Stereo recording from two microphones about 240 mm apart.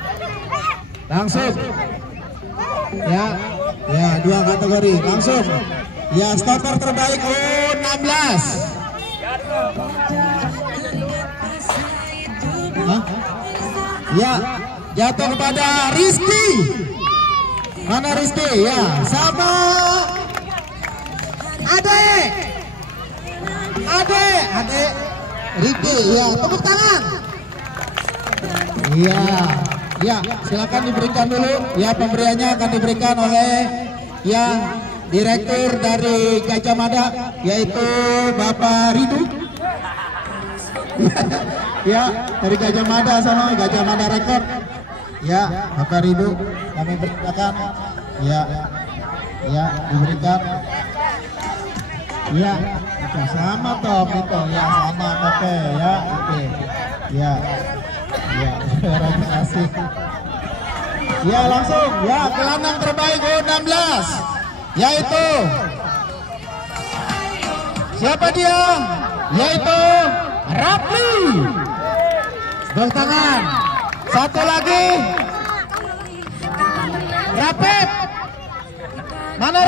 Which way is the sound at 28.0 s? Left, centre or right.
Right.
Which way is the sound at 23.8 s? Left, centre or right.
Centre.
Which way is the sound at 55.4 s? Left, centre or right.
Centre.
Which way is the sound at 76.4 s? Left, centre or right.
Centre.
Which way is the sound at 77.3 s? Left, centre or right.
Centre.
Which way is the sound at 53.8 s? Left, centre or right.
Centre.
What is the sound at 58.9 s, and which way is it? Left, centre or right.
Speech, left.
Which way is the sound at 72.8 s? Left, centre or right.
Centre.